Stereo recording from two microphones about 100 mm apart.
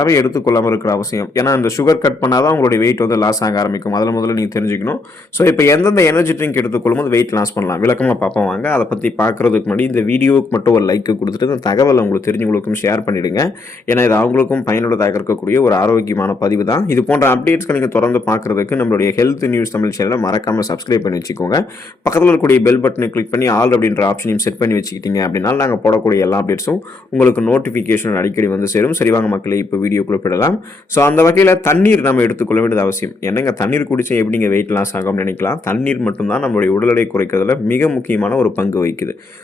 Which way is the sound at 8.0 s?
15° left (ahead or behind).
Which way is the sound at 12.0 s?
20° left (ahead or behind).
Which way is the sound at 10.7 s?
35° left (ahead or behind).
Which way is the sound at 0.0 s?
35° left (ahead or behind).